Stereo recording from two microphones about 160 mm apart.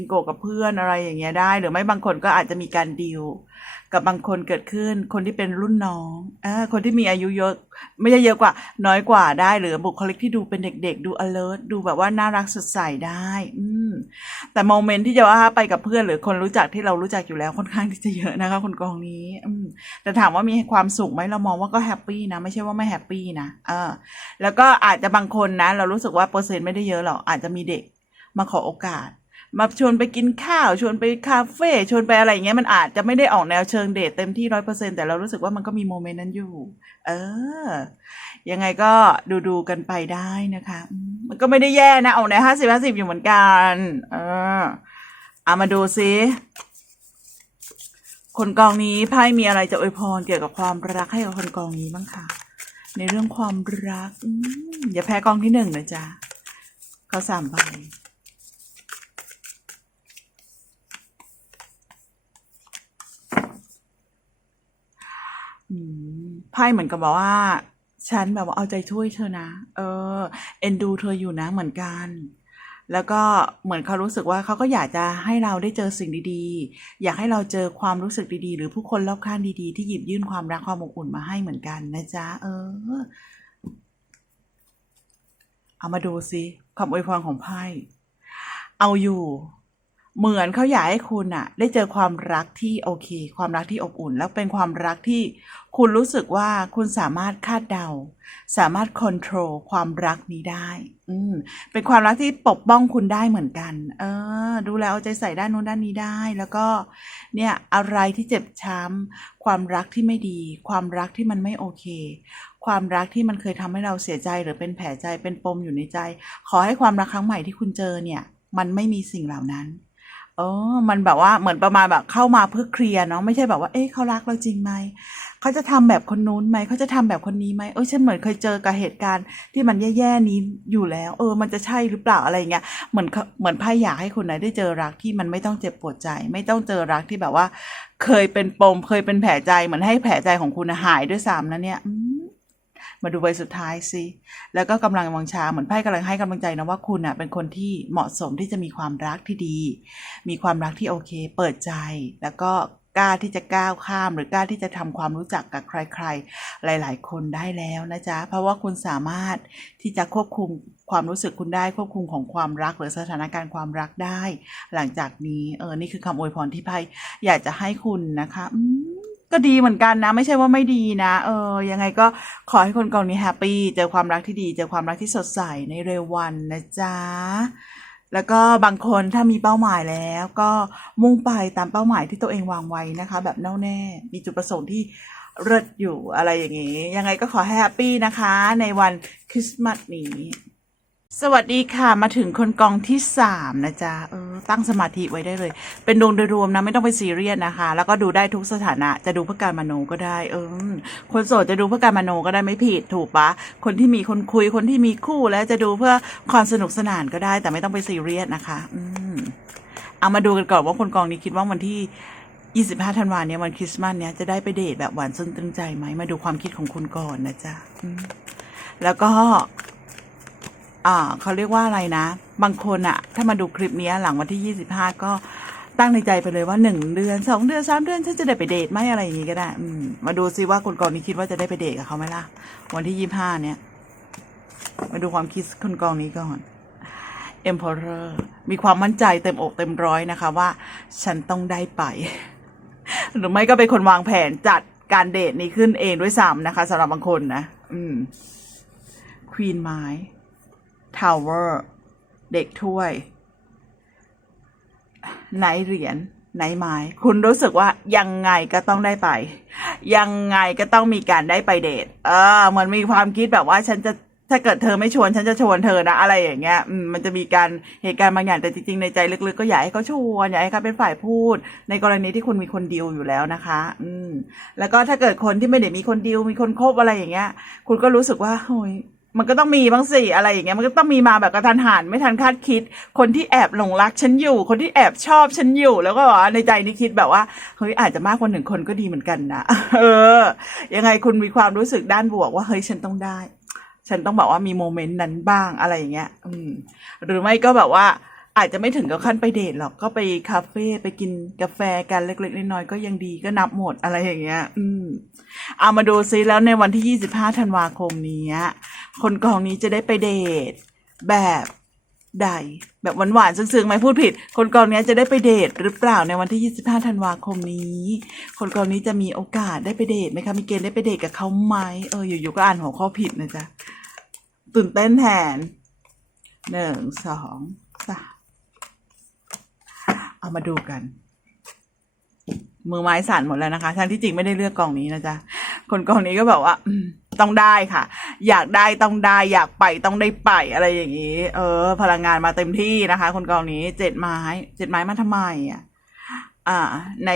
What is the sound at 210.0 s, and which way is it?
Speech, 10° right (ahead or behind).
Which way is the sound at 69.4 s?
10° right (ahead or behind).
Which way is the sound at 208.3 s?
5° right (ahead or behind).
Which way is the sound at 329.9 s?
15° right (ahead or behind).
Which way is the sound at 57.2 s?
15° right (ahead or behind).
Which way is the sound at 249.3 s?
10° left (ahead or behind).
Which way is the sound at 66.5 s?
15° right (ahead or behind).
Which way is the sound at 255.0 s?
20° right (ahead or behind).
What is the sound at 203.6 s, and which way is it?
Speech, 5° left (ahead or behind).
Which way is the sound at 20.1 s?
5° right (ahead or behind).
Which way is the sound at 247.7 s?
10° left (ahead or behind).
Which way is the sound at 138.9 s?
Centre (ahead or behind).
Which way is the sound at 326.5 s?
20° right (ahead or behind).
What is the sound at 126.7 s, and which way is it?
Speech, centre (ahead or behind).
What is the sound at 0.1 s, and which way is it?
Speech, 15° right (ahead or behind).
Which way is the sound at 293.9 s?
10° right (ahead or behind).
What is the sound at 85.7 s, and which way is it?
Speech, 15° right (ahead or behind).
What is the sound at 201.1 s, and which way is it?
Speech, 10° left (ahead or behind).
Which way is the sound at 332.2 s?
Centre (ahead or behind).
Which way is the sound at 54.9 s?
5° right (ahead or behind).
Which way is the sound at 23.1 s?
5° right (ahead or behind).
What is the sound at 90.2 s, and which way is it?
Speech, centre (ahead or behind).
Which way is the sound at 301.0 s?
10° right (ahead or behind).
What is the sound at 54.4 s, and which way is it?
Speech, 10° left (ahead or behind).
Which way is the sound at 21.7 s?
15° right (ahead or behind).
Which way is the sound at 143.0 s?
10° right (ahead or behind).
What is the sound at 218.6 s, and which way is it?
Speech, 10° right (ahead or behind).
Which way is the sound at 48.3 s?
5° right (ahead or behind).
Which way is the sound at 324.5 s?
20° right (ahead or behind).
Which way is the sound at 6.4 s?
10° right (ahead or behind).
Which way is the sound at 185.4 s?
15° right (ahead or behind).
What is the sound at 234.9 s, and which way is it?
Speech, 20° right (ahead or behind).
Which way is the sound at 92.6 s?
10° right (ahead or behind).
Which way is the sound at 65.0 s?
20° right (ahead or behind).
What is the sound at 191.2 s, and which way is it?
Speech, 5° right (ahead or behind).